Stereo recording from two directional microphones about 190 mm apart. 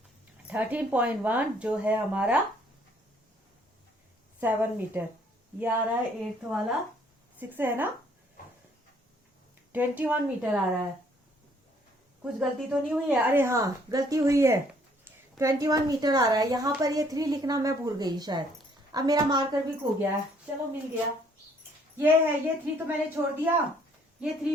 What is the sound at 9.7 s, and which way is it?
Speech, 10° right (ahead or behind).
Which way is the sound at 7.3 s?
10° right (ahead or behind).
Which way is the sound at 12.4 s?
5° right (ahead or behind).